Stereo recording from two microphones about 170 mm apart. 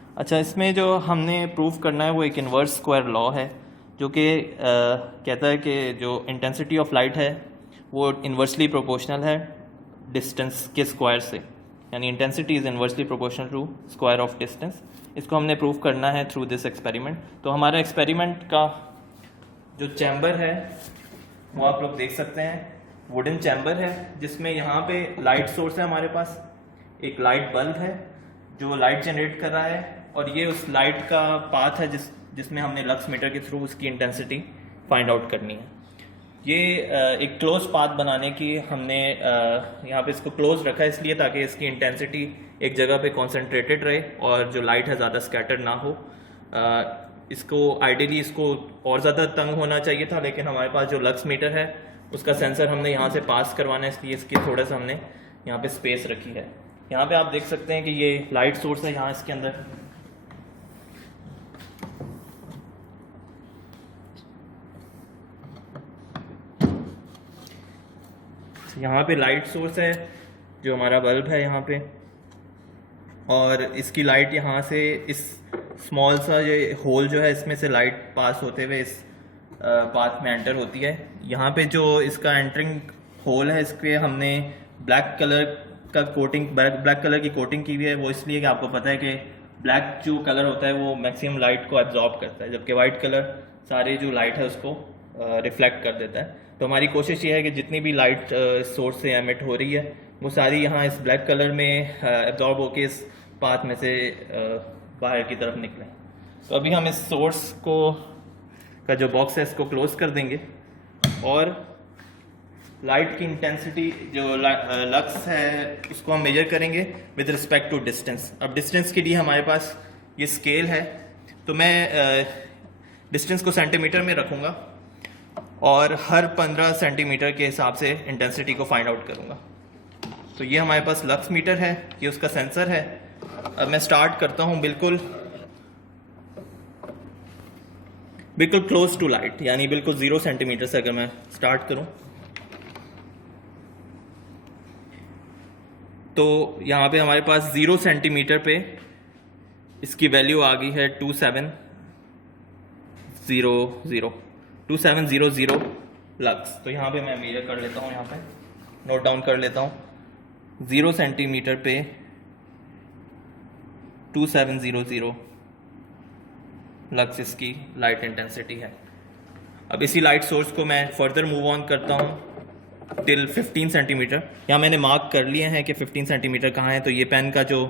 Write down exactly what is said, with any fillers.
अच्छा, इसमें जो हमने प्रूव करना है वो एक इन्वर्स स्क्वायर लॉ है जो कि कहता है कि जो इंटेंसिटी ऑफ लाइट है वो इन्वर्सली प्रोपोर्शनल है डिस्टेंस के स्क्वायर से, यानी intensity is inversely proportional to square of distance. इसको हमने प्रूव करना है थ्रू दिस एक्सपेरिमेंट। तो हमारा एक्सपेरिमेंट का जो चैम्बर है वो आप लोग देख सकते हैं, वुडन चैम्बर है जिसमें यहाँ पे लाइट सोर्स है, हमारे पास एक लाइट बल्ब है जो लाइट जनरेट कर रहा है, और ये उस लाइट का पाथ है जिस जिसमें हमने लक्स मीटर के थ्रू उसकी इंटेंसिटी फाइंड आउट करनी है। ये एक क्लोज पाथ बनाने की हमने यहाँ पे इसको क्लोज रखा है इसलिए ताकि इसकी इंटेंसिटी एक जगह पे कॉन्सेंट्रेटेड रहे और जो लाइट है ज़्यादा स्कैटर ना हो। इसको आइडियली इसको और ज़्यादा तंग होना चाहिए था, लेकिन हमारे पास जो लक्स मीटर है उसका सेंसर हमने यहाँ से पास करवाना है, इसलिए इसकी थोड़ा सा हमने यहाँ पे स्पेस रखी है। यहाँ पे आप देख सकते हैं कि ये लाइट सोर्स है, यहाँ इसके अंदर यहाँ पे लाइट सोर्स है जो हमारा बल्ब है यहाँ पे, और इसकी लाइट यहाँ से इस स्मॉल सा ये होल जो है इसमें से लाइट पास होते हुए इस पाथ में एंटर होती है। यहाँ पे जो इसका एंटरिंग होल है इसके हमने ब्लैक कलर का कोटिंग ब्लैक कलर की कोटिंग की हुई है, वो इसलिए कि आपको पता है कि ब्लैक जो कलर होता है वो मैक्सिमम लाइट को एब्जॉर्ब करता है, जबकि वाइट कलर सारे जो लाइट है उसको रिफ्लेक्ट कर देता है। तो हमारी कोशिश ये है कि जितनी भी लाइट सोर्स से एमिट हो रही है वो सारी यहाँ इस ब्लैक कलर में एब्जॉर्ब होके इस पाथ में से बाहर की तरफ निकलें। तो अभी हम इस सोर्स को का जो बॉक्स है इसको क्लोज कर देंगे और लाइट की इंटेंसिटी जो लक्स है उसको हम मेजर करेंगे विद रिस्पेक्ट टू डिस्टेंस। अब डिस्टेंस के लिए हमारे पास ये स्केल है, तो मैं डिस्टेंस को सेंटीमीटर में रखूँगा और हर पंद्रह सेंटीमीटर के हिसाब से इंटेंसिटी को फाइंड आउट करूँगा। तो ये हमारे पास लक्स मीटर है, ये उसका सेंसर है। अब मैं स्टार्ट करता हूँ बिल्कुल बिल्कुल क्लोज टू लाइट, यानी बिल्कुल ज़ीरो सेंटीमीटर से अगर मैं स्टार्ट करूँ तो यहाँ पे हमारे पास ज़ीरो सेंटीमीटर पे इसकी वैल्यू आ गई है to seven zero zero two seven zero zero lux. तो यहाँ पे मैं मेजर कर लेता हूँ, यहाँ पे नोट डाउन कर लेता हूँ ज़ीरो सेंटीमीटर पे to seven zero zero lux इसकी लाइट इंटेंसिटी है। अब इसी लाइट सोर्स को मैं फर्दर मूव ऑन करता हूँ टिल फिफ्टीन सेंटीमीटर। यहाँ मैंने मार्क कर लिए हैं कि फिफ्टीन सेंटीमीटर कहाँ है, तो ये पेन का जो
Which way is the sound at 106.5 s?
40° right (ahead or behind).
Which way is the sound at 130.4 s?
90° right.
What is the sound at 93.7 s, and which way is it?
A man's voice, 65° right (ahead or behind).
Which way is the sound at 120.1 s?
85° right.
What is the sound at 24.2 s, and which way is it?
Speech, 75° right (ahead or behind).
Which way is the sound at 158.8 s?
90° right.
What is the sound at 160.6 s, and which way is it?
Speech, 80° right.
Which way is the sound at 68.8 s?
60° right (ahead or behind).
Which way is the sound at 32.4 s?
80° right.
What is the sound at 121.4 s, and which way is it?
A man's voice, 65° right (ahead or behind).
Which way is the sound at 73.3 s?
90° right.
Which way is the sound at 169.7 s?
90° right.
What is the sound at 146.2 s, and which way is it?
A man's voice, 80° right.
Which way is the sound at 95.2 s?
55° right (ahead or behind).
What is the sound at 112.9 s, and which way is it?
Speech, 80° right.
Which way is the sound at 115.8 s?
80° right.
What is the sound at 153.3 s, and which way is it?
A man's voice, 65° right (ahead or behind).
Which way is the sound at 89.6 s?
90° right.